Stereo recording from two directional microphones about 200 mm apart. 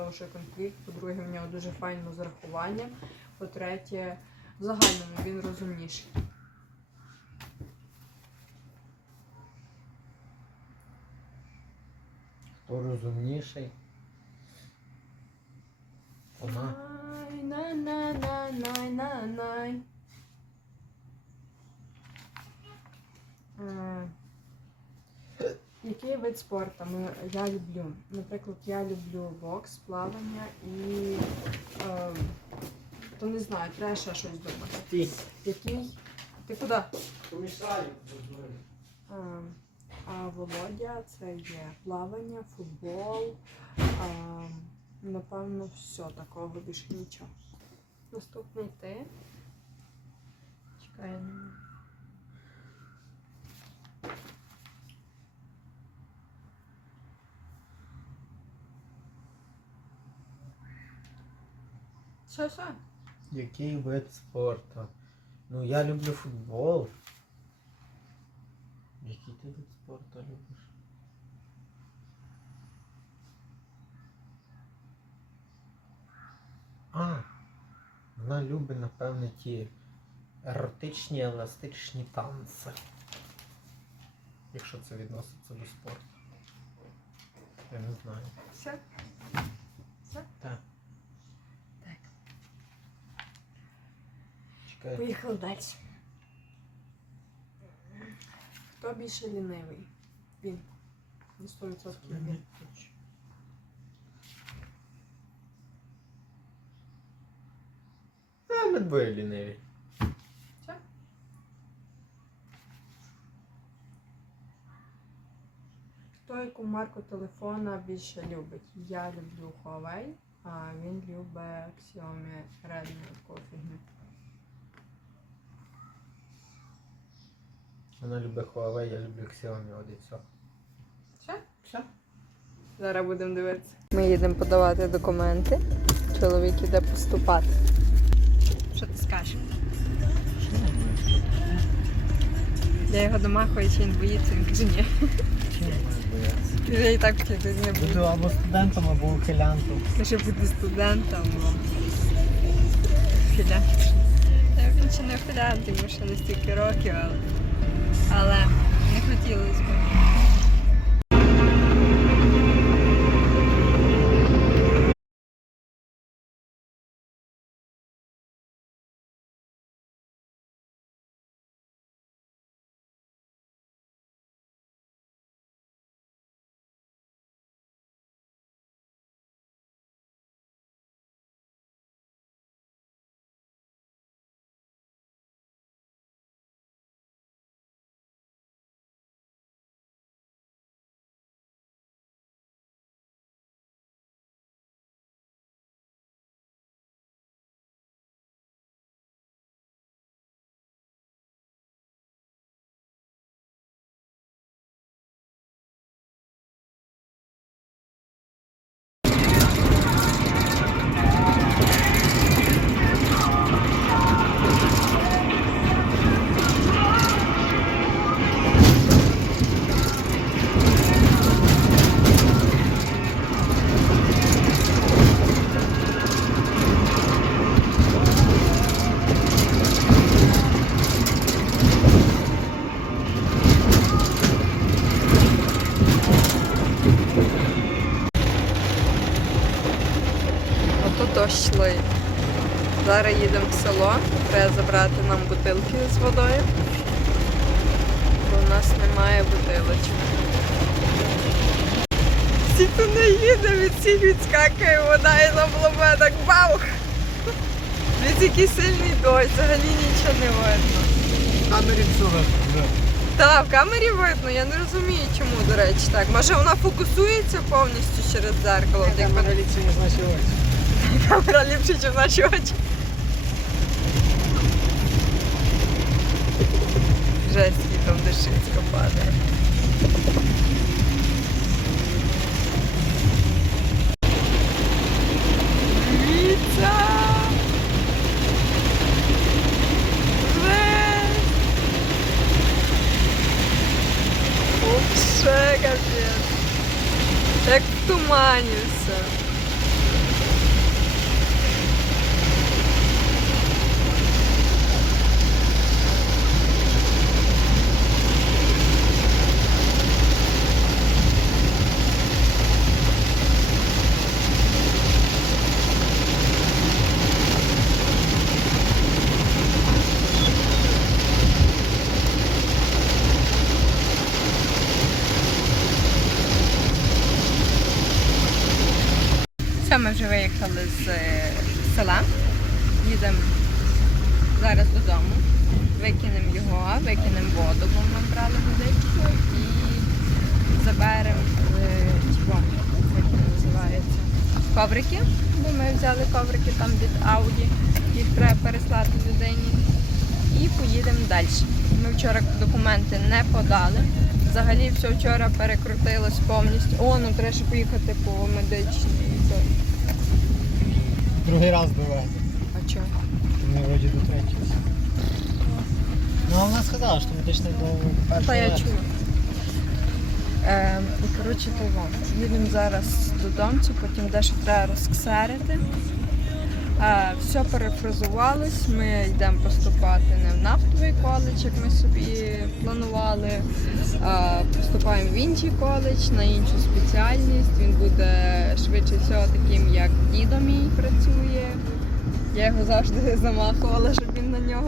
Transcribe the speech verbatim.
Що конфлікт, по-друге, в нього дуже файно з рахуванням, по-третє, в загальному він розумніший. Хто розумніший? Вона? Най-най-най-най-най-най. Який вид спорту я люблю? Наприклад, я люблю бокс, плавання і, е, то не знаю, треба ще щось думати. Ти. Який? Ти куди? Помішаю. А, а Володя це є плавання, футбол, а, напевно, все такого, більше нічого. Наступний ти. Чекай. Що, що? Який вид спорту? Ну, я люблю футбол. Який ти вид спорту любиш? А, вона любить, напевно, ті еротичні, еластичні танці. Якщо це відноситься до спорту. Я не знаю. Все? Все? Так. Поїхали далі. Хто більше лінивий? Він. На сто відсотків він. А, ми двоє ліниві. Що? Хто яку марку телефона більше любить? Я люблю Huawei, а він любить Xiaomi Redmi, такого фігню. Вона любить Huawei, я люблю Xiaomi, от і все. Все? Все. Зараз будемо дивитися. Ми їдемо подавати документи. Чоловік іде поступати. Що ти скажеш? Я його домахую, чи він боїться, він каже ні. Вже і так вчитись не буду. Буду або студентом, або ухилянтом. Каже, буду студентом, або ухилянтом. Він ще не ухилянт, йому ще не стільки років, але... Але не хотілося б. Дійшли. Зараз їдемо в село, треба забрати нам бутилки з водою, бо у нас немає бутилочок. Всі туди їде, від всіх відскакує вода і нам лобе так баух! Від який сильний дощ, взагалі нічого не видно. В камері все видно. Так, в камері видно, я не розумію чому, до речі, так. Може вона фокусується повністю через дзеркало? Камера ліпше, ніж наші очі. Камера ліпше, ніж наші очі. Жесть, і там дешицька падає. Дивіться! Жесть! Вообще капець! Як в тумані все. Ми вже виїхали з села, їдемо зараз додому, викинемо його, викинемо воду, бо ми брали водичку, і заберемо, чого, як це називається, коврики, бо ми взяли коврики там від Audi, їх треба переслати людині, і поїдемо далі. Ми вчора документи не подали, взагалі все вчора перекрутилось повністю. О, ну треба ще поїхати по медичній. Другий раз довезли. А чого? Ми вроді до третього. Ну, а вона сказала, що медичний був перший. Та я чую. Е, і, коротше, того. Їдемо зараз додому, потім дещо треба розксерити. Е, все перефразувалось, ми йдемо поступати не в нафтовий коледж, як ми собі планували, а поступаємо в інший коледж, на іншу спеціальність. Він буде швидше всього таким, як дідо мій працює. Я його завжди замахувала, щоб він на нього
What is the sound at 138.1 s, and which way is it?
Vehicle, centre (ahead or behind).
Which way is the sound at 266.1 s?
Centre (ahead or behind).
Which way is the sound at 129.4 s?
10° right (ahead or behind).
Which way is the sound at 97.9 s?
10° left (ahead or behind).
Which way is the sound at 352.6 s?
Centre (ahead or behind).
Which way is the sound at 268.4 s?
Centre (ahead or behind).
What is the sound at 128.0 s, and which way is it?
Speech, 10° right (ahead or behind).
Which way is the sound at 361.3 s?
40° left (ahead or behind).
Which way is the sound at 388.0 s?
Centre (ahead or behind).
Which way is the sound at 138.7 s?
15° right (ahead or behind).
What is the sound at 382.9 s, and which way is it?
A woman's voice, 5° left (ahead or behind).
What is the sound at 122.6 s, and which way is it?
Speech, 15° left (ahead or behind).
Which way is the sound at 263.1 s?
Centre (ahead or behind).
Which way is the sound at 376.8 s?
Centre (ahead or behind).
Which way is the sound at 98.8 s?
15° left (ahead or behind).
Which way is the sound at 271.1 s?
10° left (ahead or behind).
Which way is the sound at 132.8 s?
5° left (ahead or behind).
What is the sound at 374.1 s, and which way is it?
Speech, 5° right (ahead or behind).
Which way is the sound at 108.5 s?
10° right (ahead or behind).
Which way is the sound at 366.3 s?
40° left (ahead or behind).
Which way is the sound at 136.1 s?
15° left (ahead or behind).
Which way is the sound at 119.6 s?
15° left (ahead or behind).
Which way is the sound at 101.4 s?
15° left (ahead or behind).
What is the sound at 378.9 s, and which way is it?
Speech, centre (ahead or behind).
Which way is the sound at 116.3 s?
15° left (ahead or behind).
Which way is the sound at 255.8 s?
5° left (ahead or behind).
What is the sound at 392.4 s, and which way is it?
Speech, 5° left (ahead or behind).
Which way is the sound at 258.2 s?
5° left (ahead or behind).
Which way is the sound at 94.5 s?
15° left (ahead or behind).